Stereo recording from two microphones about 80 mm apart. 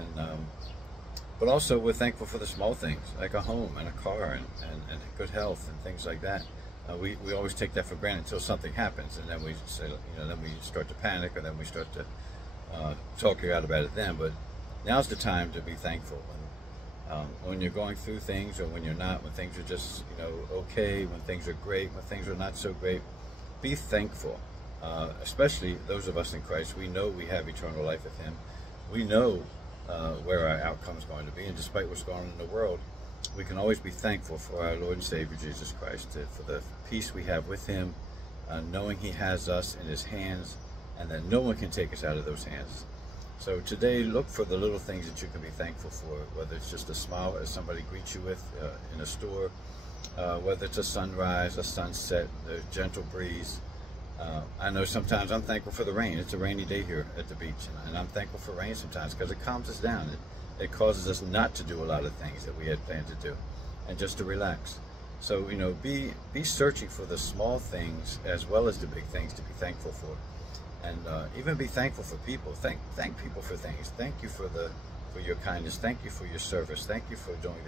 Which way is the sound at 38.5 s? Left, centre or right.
Right.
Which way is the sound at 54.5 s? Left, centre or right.
Right.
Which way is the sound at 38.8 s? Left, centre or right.
Right.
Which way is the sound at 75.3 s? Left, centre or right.
Right.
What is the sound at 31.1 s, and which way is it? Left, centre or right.
Speech, right.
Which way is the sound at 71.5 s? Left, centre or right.
Right.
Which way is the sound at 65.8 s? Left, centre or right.
Right.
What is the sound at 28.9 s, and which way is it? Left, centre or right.
Speech, right.